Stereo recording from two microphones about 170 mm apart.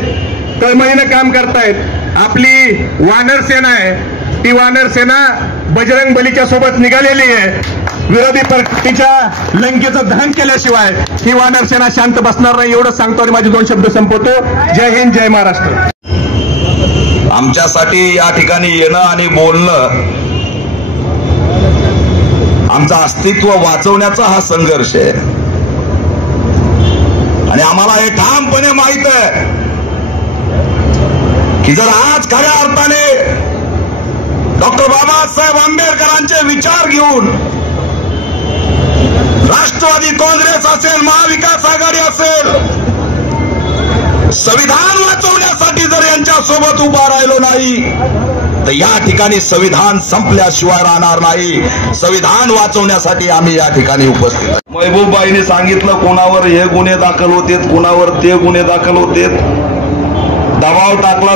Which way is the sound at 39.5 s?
50° left (ahead or behind).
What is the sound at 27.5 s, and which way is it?
A man's voice, 50° left (ahead or behind).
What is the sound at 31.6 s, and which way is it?
A man's voice, 45° left (ahead or behind).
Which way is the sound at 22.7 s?
45° left (ahead or behind).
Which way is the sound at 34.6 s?
50° left (ahead or behind).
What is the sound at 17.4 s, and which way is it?
A man's voice, 40° left (ahead or behind).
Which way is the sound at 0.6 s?
65° right (ahead or behind).